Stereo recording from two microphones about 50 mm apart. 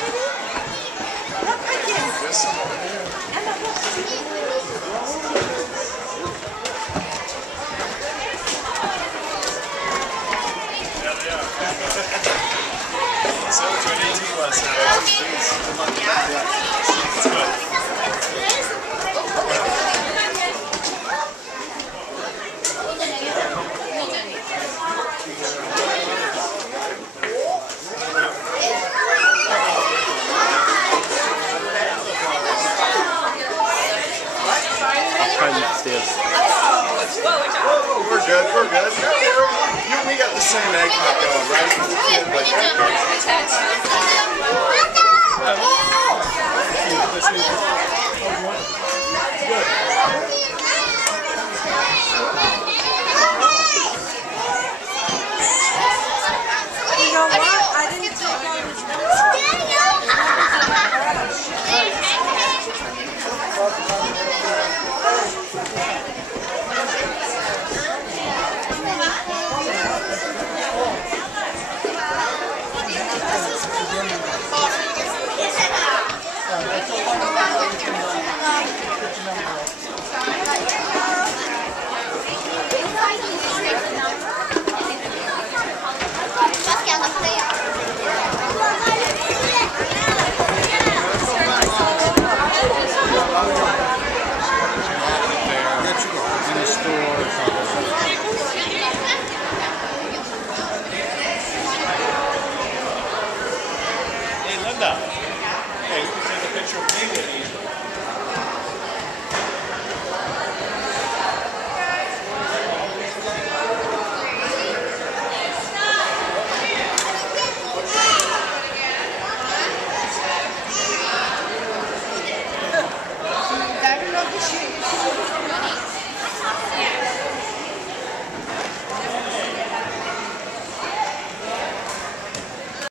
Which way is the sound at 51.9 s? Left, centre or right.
Right.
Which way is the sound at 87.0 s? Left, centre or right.
Left.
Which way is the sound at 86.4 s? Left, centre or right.
Centre.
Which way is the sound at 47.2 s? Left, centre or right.
Left.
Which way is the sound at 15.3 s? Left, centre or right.
Centre.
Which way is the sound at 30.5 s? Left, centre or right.
Centre.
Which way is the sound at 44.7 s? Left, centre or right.
Left.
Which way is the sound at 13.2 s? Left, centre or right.
Centre.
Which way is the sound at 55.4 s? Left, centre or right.
Centre.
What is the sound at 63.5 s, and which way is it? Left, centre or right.
Children playing, right.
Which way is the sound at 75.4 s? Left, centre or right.
Centre.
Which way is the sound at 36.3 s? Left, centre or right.
Right.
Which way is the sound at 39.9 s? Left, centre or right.
Centre.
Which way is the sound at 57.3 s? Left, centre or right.
Centre.